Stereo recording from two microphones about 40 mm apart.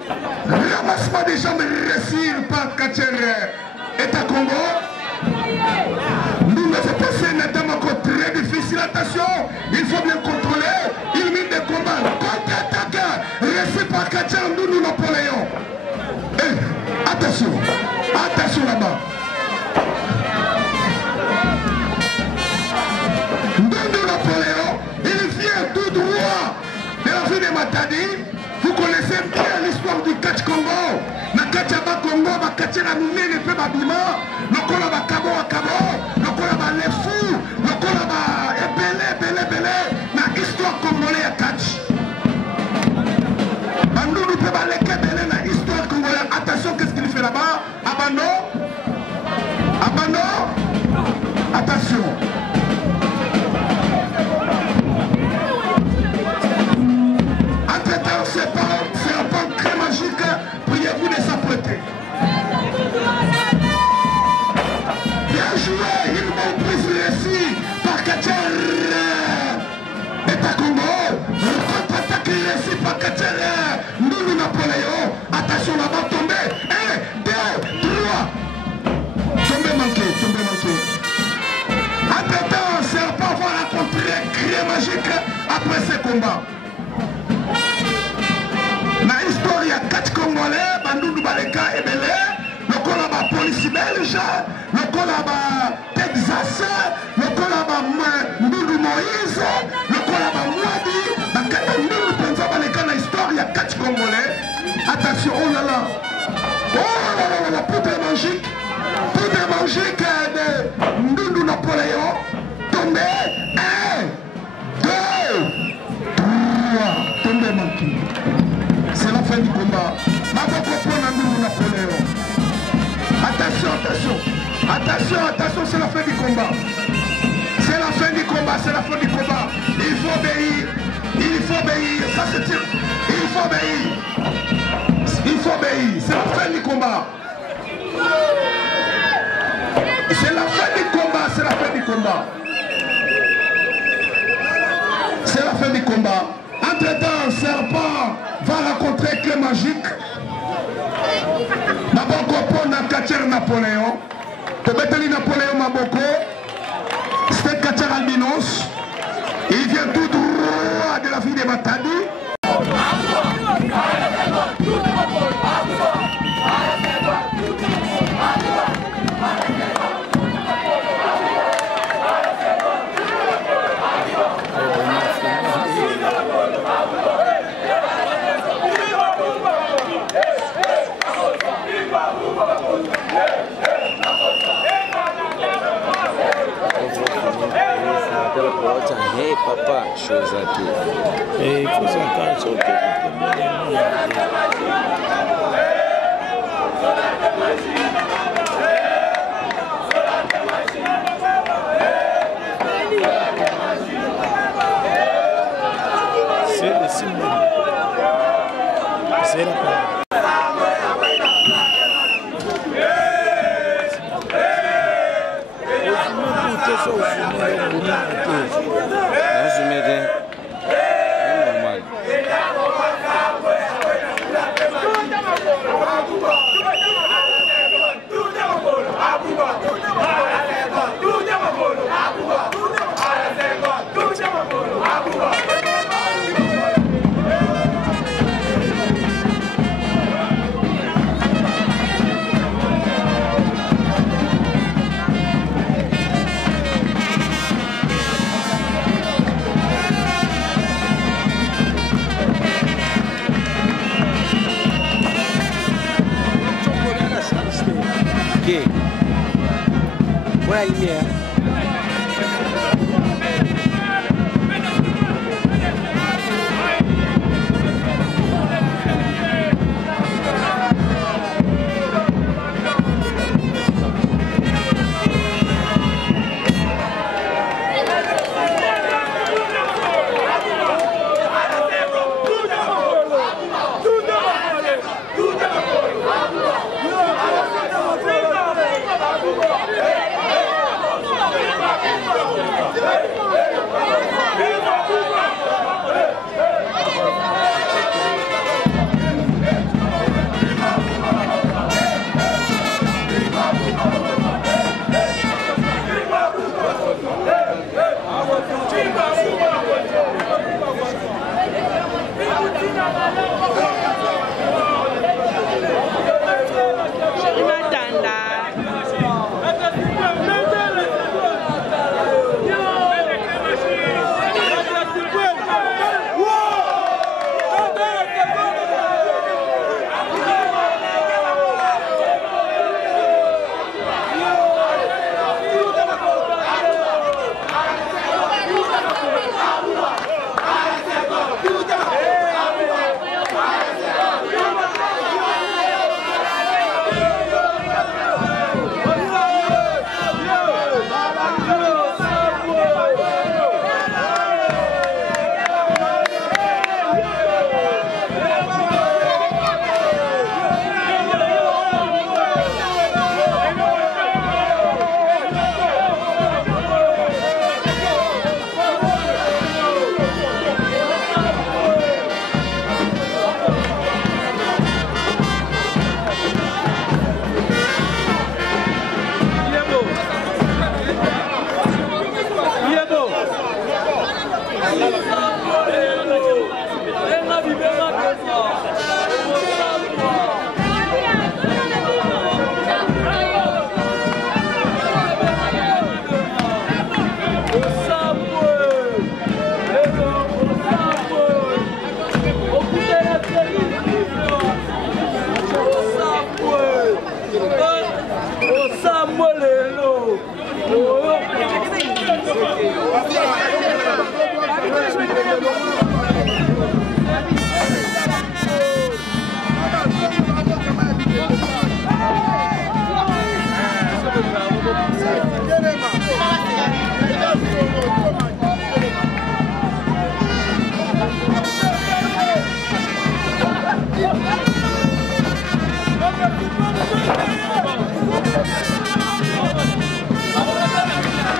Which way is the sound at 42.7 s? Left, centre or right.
Right.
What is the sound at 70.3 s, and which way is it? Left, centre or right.
Music, centre.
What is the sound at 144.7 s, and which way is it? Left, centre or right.
Crowd, right.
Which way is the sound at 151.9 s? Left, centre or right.
Centre.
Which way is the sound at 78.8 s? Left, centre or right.
Centre.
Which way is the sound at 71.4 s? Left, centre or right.
Centre.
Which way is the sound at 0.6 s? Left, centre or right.
Left.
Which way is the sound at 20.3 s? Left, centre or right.
Right.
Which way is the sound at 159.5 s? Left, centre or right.
Left.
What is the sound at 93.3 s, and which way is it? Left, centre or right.
Music, centre.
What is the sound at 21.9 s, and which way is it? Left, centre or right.
Music, centre.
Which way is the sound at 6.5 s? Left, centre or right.
Left.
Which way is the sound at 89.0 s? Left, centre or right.
Centre.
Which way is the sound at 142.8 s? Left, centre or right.
Centre.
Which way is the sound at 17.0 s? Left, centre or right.
Left.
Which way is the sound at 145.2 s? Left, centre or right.
Centre.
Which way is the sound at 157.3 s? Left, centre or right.
Left.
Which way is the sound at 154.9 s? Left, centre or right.
Centre.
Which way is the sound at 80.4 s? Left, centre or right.
Centre.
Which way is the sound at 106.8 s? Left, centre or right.
Left.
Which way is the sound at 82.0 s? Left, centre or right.
Left.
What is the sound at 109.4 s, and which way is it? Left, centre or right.
Music, centre.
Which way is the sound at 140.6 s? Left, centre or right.
Centre.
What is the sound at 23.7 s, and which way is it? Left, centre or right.
Music, centre.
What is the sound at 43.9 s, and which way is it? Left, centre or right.
Music, left.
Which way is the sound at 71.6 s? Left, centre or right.
Centre.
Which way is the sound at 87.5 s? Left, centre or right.
Centre.